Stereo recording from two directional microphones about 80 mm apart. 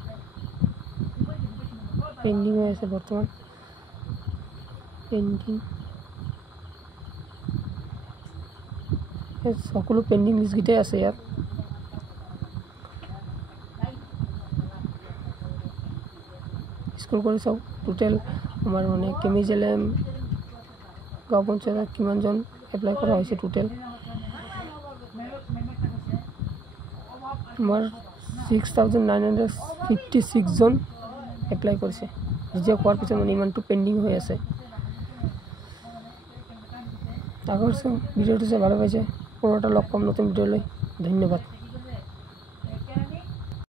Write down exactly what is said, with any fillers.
Pending হয়ে আছে বর্তমান পেন্ডিং সকলো পেন্ডিং লিষ্টকেইটাই আছে ইয়াত স্ক্ৰল কৰি চাওক টোটেল আমাৰ মানে কেমিজেলেম গাঁও পঞ্চায়তত কিমানজন এপ্লাই কৰা হৈছে টোটেল আমাৰ six thousand nine hundred fifty ছিক্সজন apply কৰিছে ৰিজেক্ট হোৱাৰ পিছত মানে ইমানটো পেণ্ডিং হৈ আছে আগৰ ভিডিঅ'টো চাই ভালো পাইছে পুনৰটা লগ পাম নতুন ভিডিঅ'লৈ ধন্যবাদ।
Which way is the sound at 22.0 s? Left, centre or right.
Right.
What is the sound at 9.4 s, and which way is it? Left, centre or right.
Speech, right.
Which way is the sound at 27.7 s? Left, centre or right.
Right.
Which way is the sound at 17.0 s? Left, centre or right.
Right.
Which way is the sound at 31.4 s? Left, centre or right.
Right.